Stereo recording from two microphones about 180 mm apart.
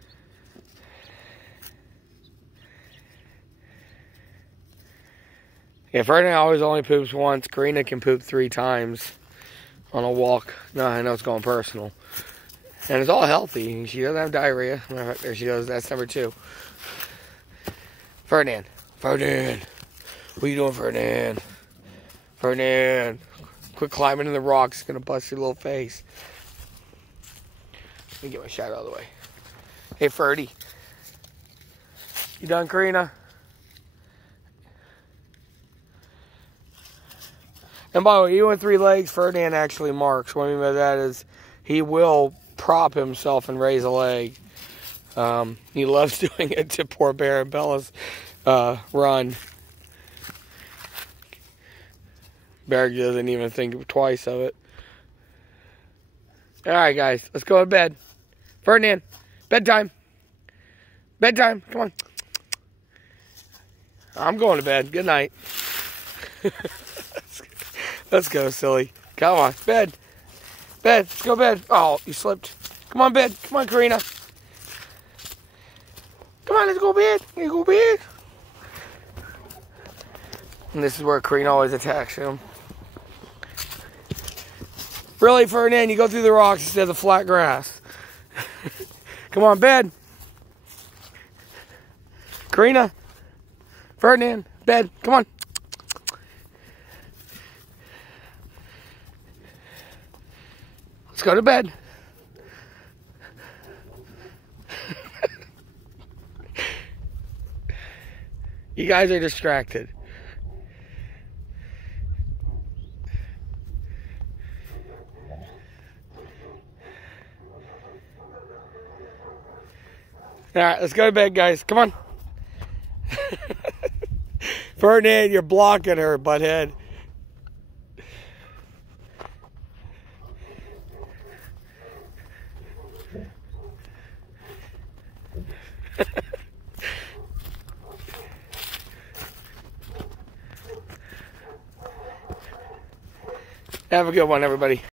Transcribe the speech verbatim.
Yeah, Ferdinand always only poops once. Karina can poop three times on a walk. No, I know it's going personal. And it's all healthy. She doesn't have diarrhea. There she goes. That's number two. Ferdinand. Ferdinand. What are you doing, Ferdinand? Ferdinand. Quit climbing in the rocks. It's going to bust your little face. Let me get my shot out of the way. Hey, Ferdy. You done, Karina? And by the way, you and three legs, Ferdinand actually marks. What I mean by that is he will prop himself and raise a leg. Um, he loves doing it to poor Bear and Bella's uh, run. Bear doesn't even think twice of it. All right, guys, let's go to bed. Ferdinand, bedtime. Bedtime, come on. I'm going to bed. Good night. Let's go, silly. Come on, bed. Bed, let's go bed. Oh, you slipped. Come on, bed. Come on, Karina. Come on, let's go bed. Let's go bed. And this is where Karina always attacks him. Really, Ferdinand, you go through the rocks instead of the flat grass. Come on, bed. Karina. Ferdinand, bed. Come on. Let's go to bed. You guys are distracted. All right, let's go to bed, guys. Come on. Ferdinand, you're blocking her, butthead. Have a good one, everybody.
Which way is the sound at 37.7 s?
5° left (ahead or behind).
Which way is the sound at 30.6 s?
90° left.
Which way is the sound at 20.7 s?
Centre (ahead or behind).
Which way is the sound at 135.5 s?
Centre (ahead or behind).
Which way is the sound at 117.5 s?
40° right (ahead or behind).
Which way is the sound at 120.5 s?
Centre (ahead or behind).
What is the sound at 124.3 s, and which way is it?
Speech, centre (ahead or behind).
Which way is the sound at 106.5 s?
5° left (ahead or behind).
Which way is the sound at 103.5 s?
Centre (ahead or behind).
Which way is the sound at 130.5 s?
50° right (ahead or behind).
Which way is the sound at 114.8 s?
55° right (ahead or behind).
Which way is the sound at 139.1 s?
15° right (ahead or behind).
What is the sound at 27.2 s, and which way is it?
Walk, 10° right (ahead or behind).